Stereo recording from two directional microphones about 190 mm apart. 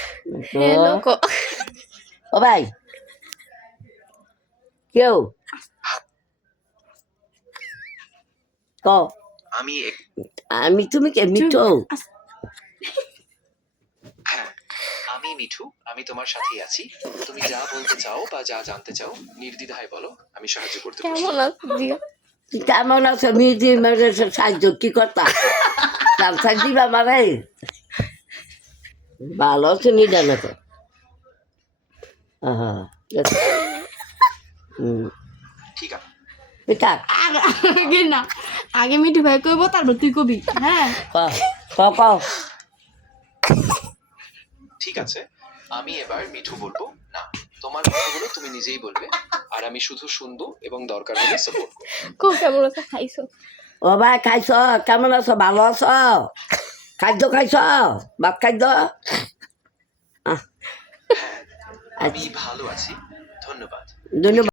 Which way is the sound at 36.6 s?
15° left (ahead or behind).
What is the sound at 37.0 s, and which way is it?
A woman's voice, 30° left (ahead or behind).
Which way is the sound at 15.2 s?
Centre (ahead or behind).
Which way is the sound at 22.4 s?
15° left (ahead or behind).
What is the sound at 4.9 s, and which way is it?
Speech, 10° left (ahead or behind).